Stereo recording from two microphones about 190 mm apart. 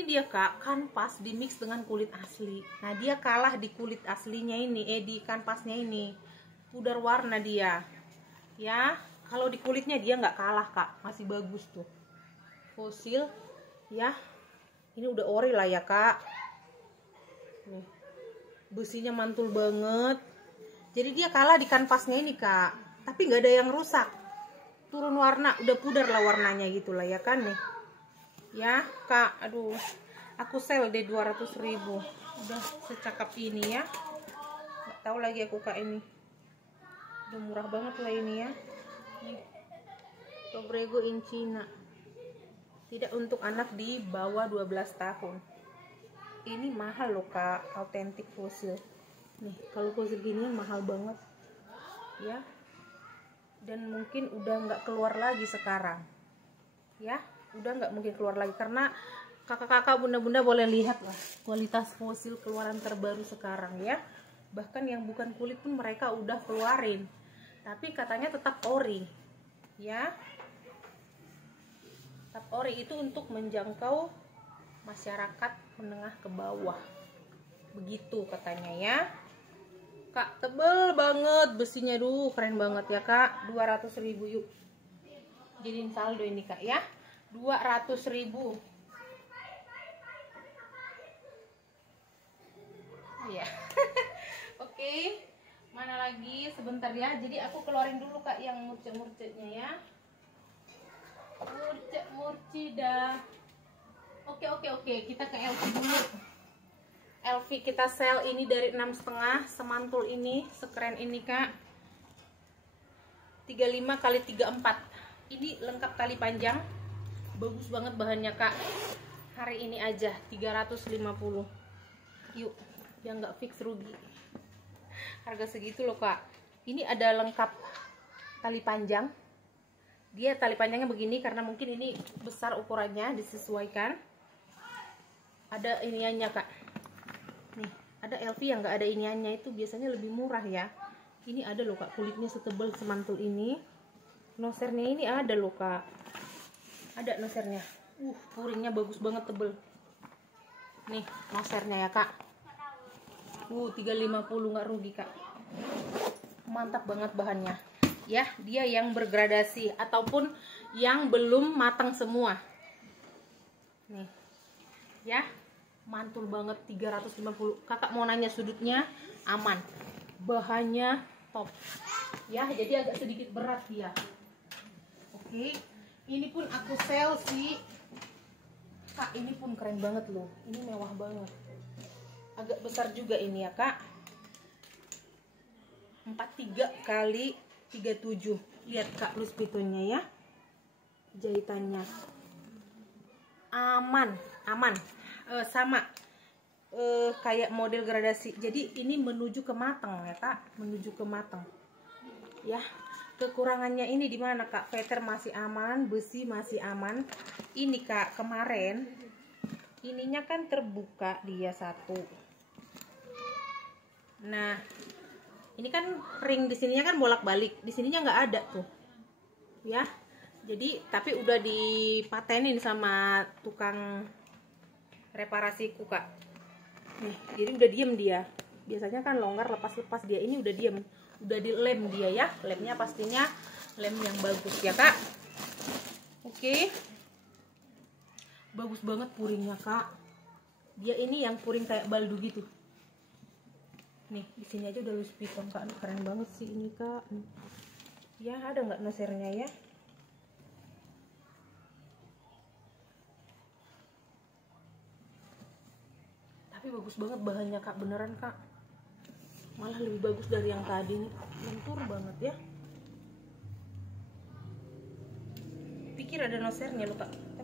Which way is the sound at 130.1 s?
10° left (ahead or behind).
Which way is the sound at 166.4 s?
10° left (ahead or behind).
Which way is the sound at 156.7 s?
5° left (ahead or behind).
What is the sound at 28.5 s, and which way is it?
Speech, 10° left (ahead or behind).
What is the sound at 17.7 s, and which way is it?
A woman's voice, 15° left (ahead or behind).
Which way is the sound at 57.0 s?
5° left (ahead or behind).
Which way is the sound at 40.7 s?
15° left (ahead or behind).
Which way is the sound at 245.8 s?
10° left (ahead or behind).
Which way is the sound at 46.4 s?
10° left (ahead or behind).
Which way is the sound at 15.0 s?
20° left (ahead or behind).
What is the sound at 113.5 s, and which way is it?
A woman's voice, 5° left (ahead or behind).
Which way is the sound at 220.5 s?
10° left (ahead or behind).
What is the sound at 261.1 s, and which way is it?
Speech, 10° right (ahead or behind).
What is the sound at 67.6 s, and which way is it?
A woman's voice, 10° left (ahead or behind).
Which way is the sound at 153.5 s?
10° left (ahead or behind).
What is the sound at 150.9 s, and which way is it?
A woman's voice, 10° left (ahead or behind).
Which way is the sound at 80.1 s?
15° left (ahead or behind).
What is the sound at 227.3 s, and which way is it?
Speech, 10° left (ahead or behind).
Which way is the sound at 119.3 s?
5° left (ahead or behind).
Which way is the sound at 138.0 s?
15° left (ahead or behind).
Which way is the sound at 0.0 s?
10° left (ahead or behind).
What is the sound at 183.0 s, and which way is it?
A woman's voice, 5° left (ahead or behind).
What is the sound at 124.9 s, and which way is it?
A woman's voice, 5° left (ahead or behind).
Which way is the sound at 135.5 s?
10° left (ahead or behind).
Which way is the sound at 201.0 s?
10° left (ahead or behind).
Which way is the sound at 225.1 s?
5° left (ahead or behind).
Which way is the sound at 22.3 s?
15° left (ahead or behind).